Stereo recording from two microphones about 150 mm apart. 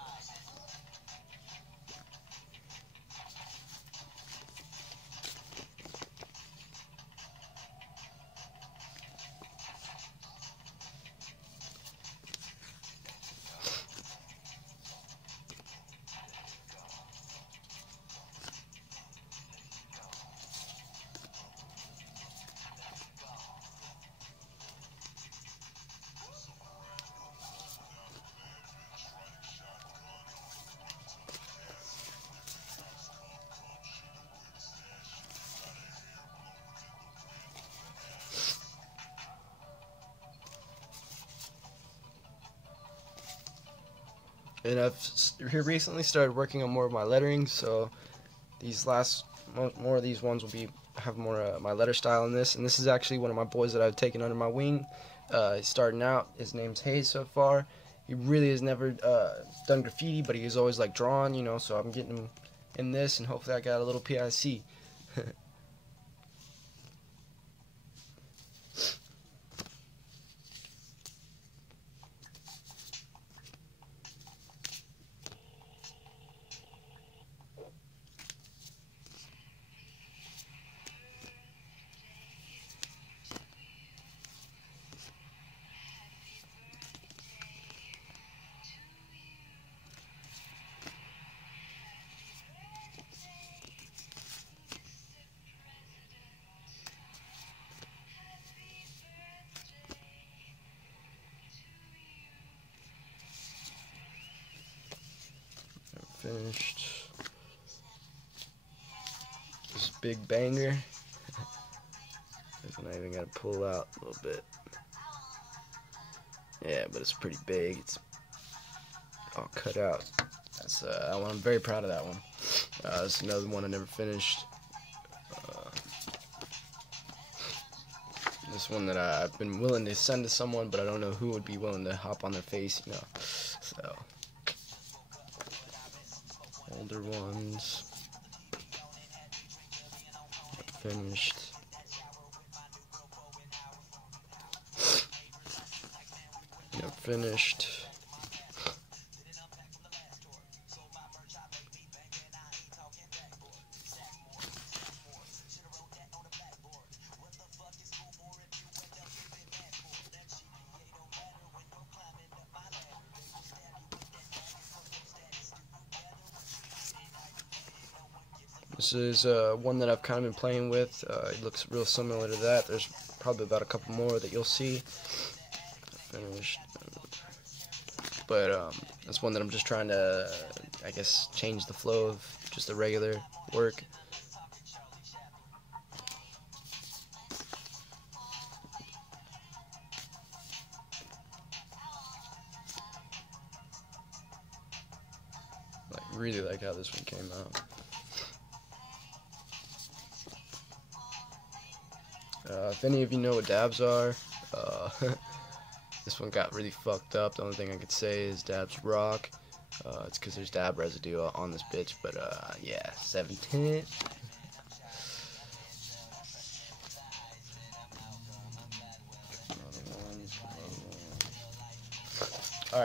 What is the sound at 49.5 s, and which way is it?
Speech, 15° left (ahead or behind).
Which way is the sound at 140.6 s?
5° left (ahead or behind).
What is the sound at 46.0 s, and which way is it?
Speech, centre (ahead or behind).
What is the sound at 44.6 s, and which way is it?
Speech, centre (ahead or behind).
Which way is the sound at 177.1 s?
40° left (ahead or behind).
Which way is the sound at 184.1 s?
45° left (ahead or behind).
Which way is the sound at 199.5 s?
40° left (ahead or behind).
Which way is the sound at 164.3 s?
45° left (ahead or behind).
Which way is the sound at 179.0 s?
5° right (ahead or behind).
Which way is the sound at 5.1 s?
40° left (ahead or behind).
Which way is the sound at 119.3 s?
5° left (ahead or behind).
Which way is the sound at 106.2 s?
15° left (ahead or behind).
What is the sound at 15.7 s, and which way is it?
Music, 40° left (ahead or behind).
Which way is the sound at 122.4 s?
10° left (ahead or behind).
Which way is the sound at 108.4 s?
35° left (ahead or behind).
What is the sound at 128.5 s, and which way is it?
Speech, 5° right (ahead or behind).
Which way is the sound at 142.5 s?
40° left (ahead or behind).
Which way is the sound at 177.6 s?
45° left (ahead or behind).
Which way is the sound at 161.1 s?
45° left (ahead or behind).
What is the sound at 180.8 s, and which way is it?
Speech, 5° right (ahead or behind).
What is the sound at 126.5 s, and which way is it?
Music, 40° left (ahead or behind).